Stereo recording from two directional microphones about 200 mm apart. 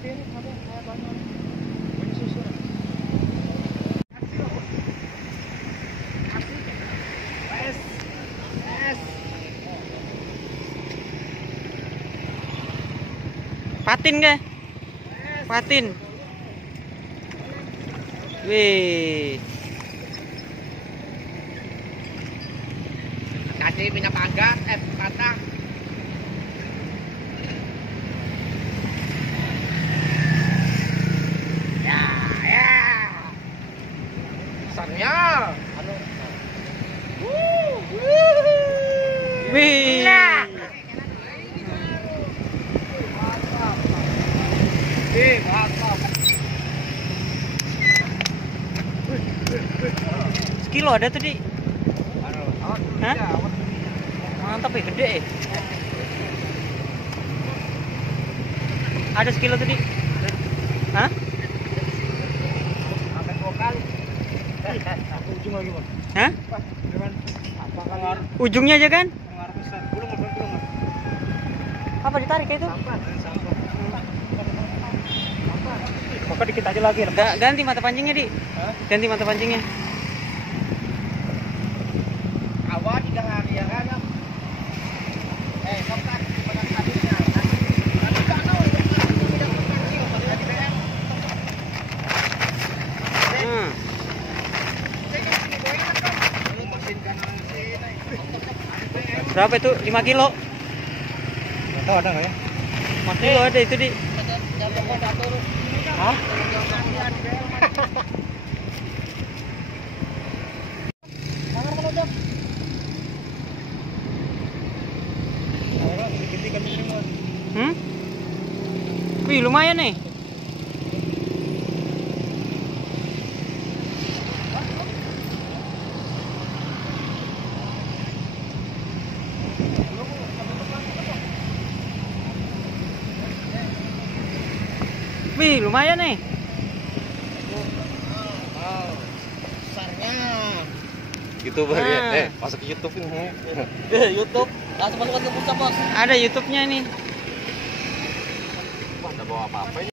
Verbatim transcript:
Patin ke? Patin. Wih. Kasih minyak panggang, eh patah. Ya, ya. Besarnya. Anu. Wuh, wuh. Wih. Nah. Wih, mantap. Sekilo ada tuh di. Hah? Mantap ya, gede ya. Ada sekilo tuh di. Hah? Sampai dua kali. Ujung lagi bang. Hah? Ujungnya aja kan? Apa ditarik ya itu? Pokoknya dikit aja lagi. Lepas. Ganti mata pancingnya di. Hah? Ganti mata pancingnya. Awal tiga hari ya kan? Eh, kontak pada habisnya. Nanti tak tahu tidak pancing tadi kan. Hmm. Berapa itu? lima kilo. Enggak tahu ada enggak ya? lima kilo ada itu di. Hah? Hmm? Wih, lumayan nih. Wih, lumayan nih. Wow, besarnya. YouTuber nah. Ya, eh masuk ke YouTube ini. Eh, YouTube. Langsung masuk ke Bos. Ada YouTube-nya nih. Ada bawa apa-apa ini?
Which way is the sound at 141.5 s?
5° left (ahead or behind).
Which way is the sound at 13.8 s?
5° right (ahead or behind).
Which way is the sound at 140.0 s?
40° right (ahead or behind).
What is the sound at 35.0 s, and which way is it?
Vehicle, centre (ahead or behind).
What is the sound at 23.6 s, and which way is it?
Speech, 50° right (ahead or behind).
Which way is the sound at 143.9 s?
25° right (ahead or behind).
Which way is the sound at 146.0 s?
Centre (ahead or behind).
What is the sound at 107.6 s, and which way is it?
Vehicle, 40° left (ahead or behind).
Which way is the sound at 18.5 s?
5° right (ahead or behind).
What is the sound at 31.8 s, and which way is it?
Crow, 20° right (ahead or behind).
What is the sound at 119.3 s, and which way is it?
Vehicle, 5° right (ahead or behind).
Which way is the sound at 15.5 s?
10° right (ahead or behind).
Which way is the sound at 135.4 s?
10° right (ahead or behind).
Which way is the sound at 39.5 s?
10° right (ahead or behind).